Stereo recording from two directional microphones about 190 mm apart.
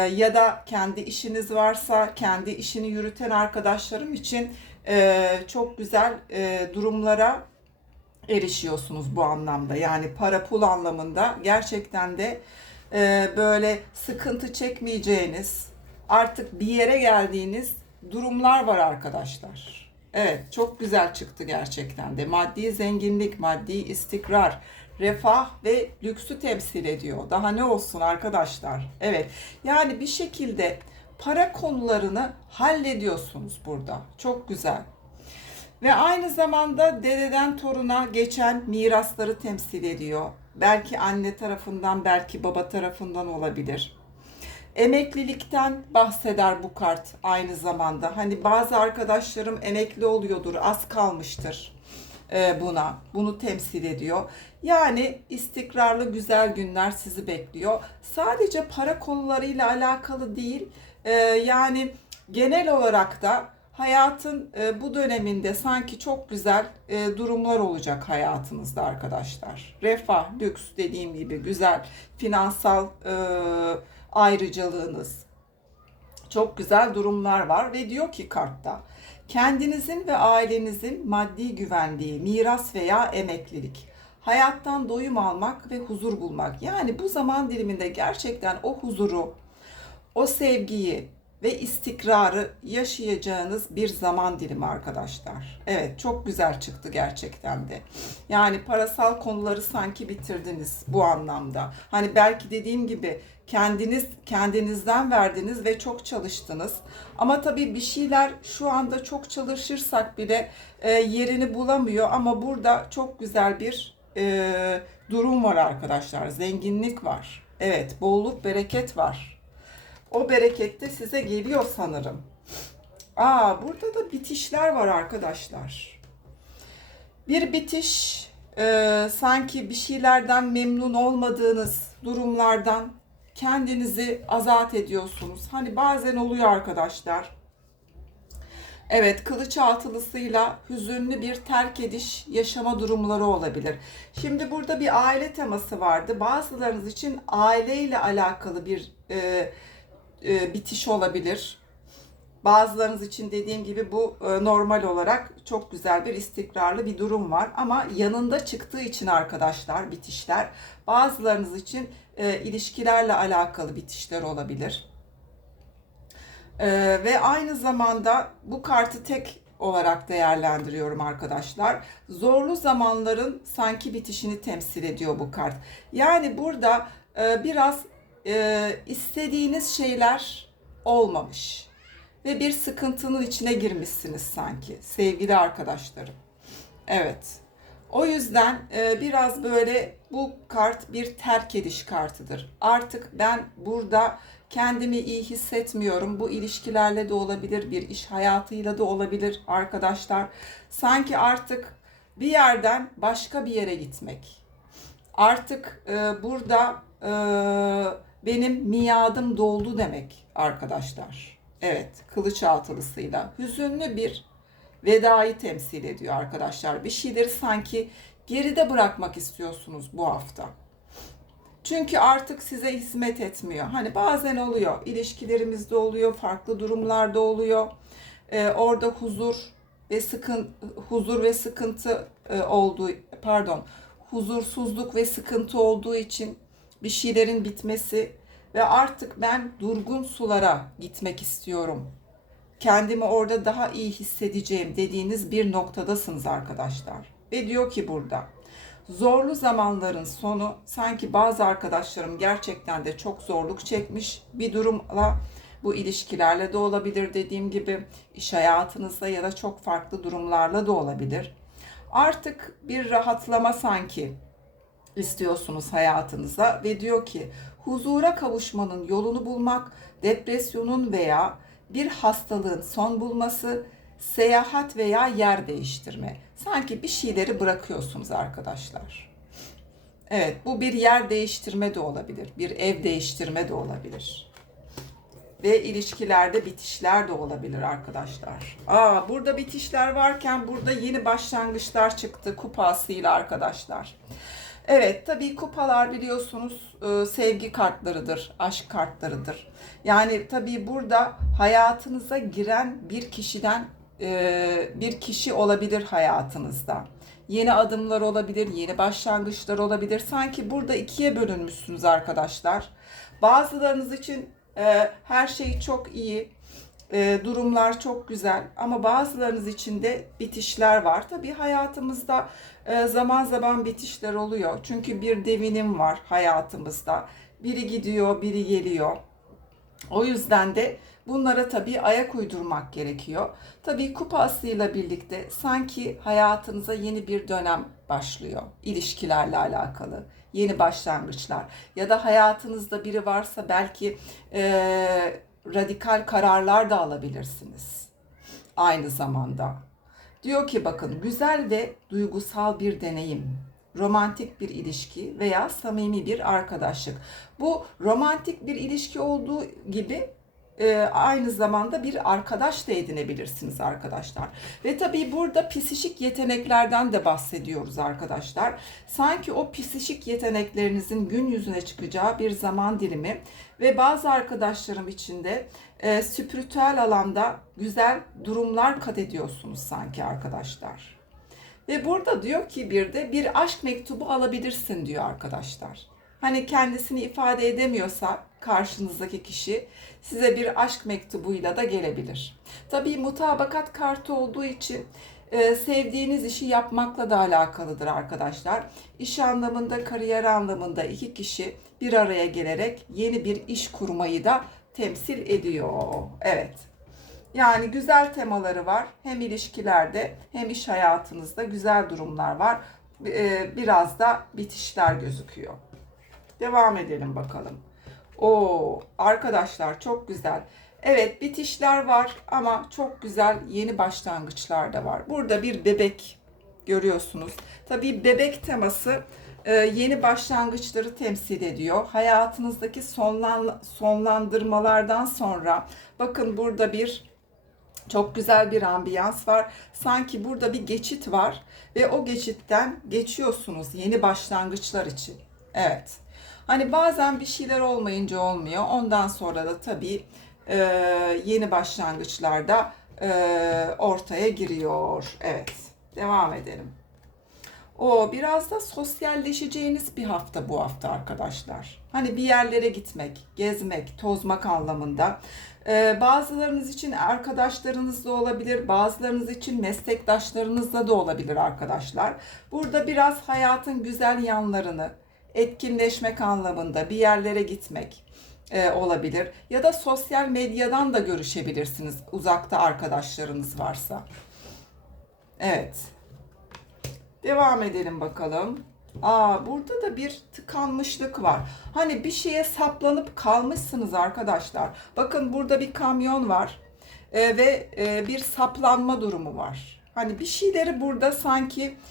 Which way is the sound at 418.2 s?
25° left (ahead or behind).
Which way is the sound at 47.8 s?
30° left (ahead or behind).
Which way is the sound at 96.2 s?
30° left (ahead or behind).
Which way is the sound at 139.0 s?
35° left (ahead or behind).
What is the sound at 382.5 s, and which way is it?
A woman's voice, 30° left (ahead or behind).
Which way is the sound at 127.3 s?
25° left (ahead or behind).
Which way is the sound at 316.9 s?
25° left (ahead or behind).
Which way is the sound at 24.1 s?
35° left (ahead or behind).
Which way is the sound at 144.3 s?
25° left (ahead or behind).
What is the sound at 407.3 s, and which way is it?
A woman's voice, 20° left (ahead or behind).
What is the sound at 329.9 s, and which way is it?
Speech, 30° left (ahead or behind).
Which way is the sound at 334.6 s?
25° left (ahead or behind).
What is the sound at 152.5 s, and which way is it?
Speech, 25° left (ahead or behind).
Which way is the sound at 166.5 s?
25° left (ahead or behind).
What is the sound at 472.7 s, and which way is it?
A woman's voice, 25° left (ahead or behind).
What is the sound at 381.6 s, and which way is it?
Speech, 30° left (ahead or behind).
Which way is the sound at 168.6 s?
30° left (ahead or behind).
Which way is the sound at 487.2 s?
25° left (ahead or behind).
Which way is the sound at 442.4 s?
40° left (ahead or behind).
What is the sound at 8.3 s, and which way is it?
A woman's voice, 30° left (ahead or behind).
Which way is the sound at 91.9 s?
30° left (ahead or behind).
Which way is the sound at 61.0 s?
30° left (ahead or behind).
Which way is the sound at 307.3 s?
30° left (ahead or behind).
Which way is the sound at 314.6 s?
30° left (ahead or behind).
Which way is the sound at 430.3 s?
25° left (ahead or behind).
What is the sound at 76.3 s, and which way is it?
Speech, 30° left (ahead or behind).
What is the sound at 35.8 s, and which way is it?
Speech, 35° left (ahead or behind).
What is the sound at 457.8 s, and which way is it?
A woman's voice, 30° left (ahead or behind).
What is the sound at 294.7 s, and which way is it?
Speech, 25° left (ahead or behind).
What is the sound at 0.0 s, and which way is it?
Speech, 30° left (ahead or behind).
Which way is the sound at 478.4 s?
30° left (ahead or behind).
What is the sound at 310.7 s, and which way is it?
Speech, 30° left (ahead or behind).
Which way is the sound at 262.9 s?
30° left (ahead or behind).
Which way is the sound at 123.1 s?
30° left (ahead or behind).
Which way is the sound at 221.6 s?
30° left (ahead or behind).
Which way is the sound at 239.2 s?
30° left (ahead or behind).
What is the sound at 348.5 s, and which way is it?
A woman's voice, 25° left (ahead or behind).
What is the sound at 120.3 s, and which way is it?
Speech, 20° left (ahead or behind).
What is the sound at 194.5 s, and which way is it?
A woman's voice, 30° left (ahead or behind).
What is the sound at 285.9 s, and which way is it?
Speech, 25° left (ahead or behind).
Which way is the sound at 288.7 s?
50° left (ahead or behind).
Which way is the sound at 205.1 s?
30° left (ahead or behind).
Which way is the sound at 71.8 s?
35° left (ahead or behind).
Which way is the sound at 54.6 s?
25° left (ahead or behind).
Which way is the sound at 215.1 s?
35° left (ahead or behind).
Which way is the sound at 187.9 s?
35° left (ahead or behind).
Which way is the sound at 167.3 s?
25° left (ahead or behind).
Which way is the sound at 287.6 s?
35° left (ahead or behind).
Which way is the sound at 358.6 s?
25° left (ahead or behind).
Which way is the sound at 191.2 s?
35° left (ahead or behind).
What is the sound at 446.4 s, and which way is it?
Speech, 30° left (ahead or behind).